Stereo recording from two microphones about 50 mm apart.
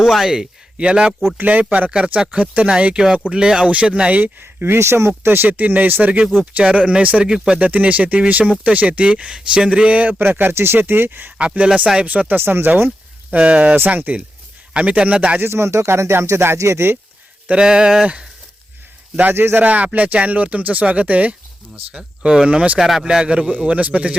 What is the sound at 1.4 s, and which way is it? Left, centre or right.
Speech, right.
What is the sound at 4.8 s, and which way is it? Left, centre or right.
Speech, right.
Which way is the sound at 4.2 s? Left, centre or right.
Right.